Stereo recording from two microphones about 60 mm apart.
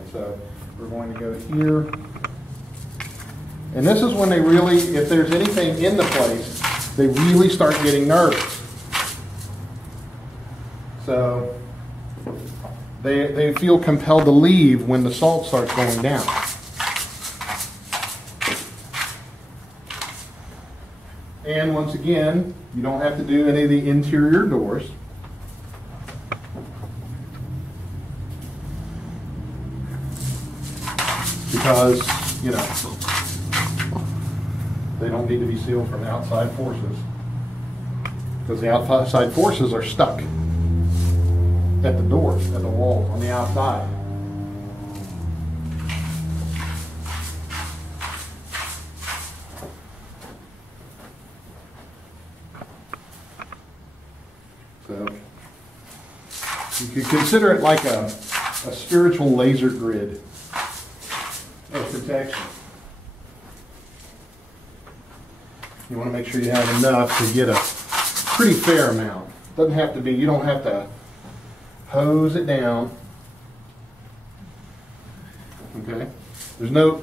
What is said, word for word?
So we're going to go here. And this is when they really, if there's anything in the place, they really start getting nervous. So they, they feel compelled to leave when the salt starts going down. And once again, you don't have to do any of the interior doors. Because, you know, they don't need to be sealed from outside forces. Because the outside forces are stuck at the doors, at the walls, on the outside. So you could consider it like a, a spiritual laser grid of protection. You want to make sure you have enough to get a pretty fair amount. It doesn't have to be, you don't have to hose it down. Okay? There's no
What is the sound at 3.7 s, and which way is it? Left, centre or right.
Speech, left.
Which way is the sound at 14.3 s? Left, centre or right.
Left.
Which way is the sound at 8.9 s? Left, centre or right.
Centre.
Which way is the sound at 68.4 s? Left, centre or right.
Centre.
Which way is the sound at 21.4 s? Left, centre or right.
Centre.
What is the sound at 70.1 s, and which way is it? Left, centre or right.
Speech, centre.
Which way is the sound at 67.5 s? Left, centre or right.
Centre.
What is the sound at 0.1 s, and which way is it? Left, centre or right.
Speech, centre.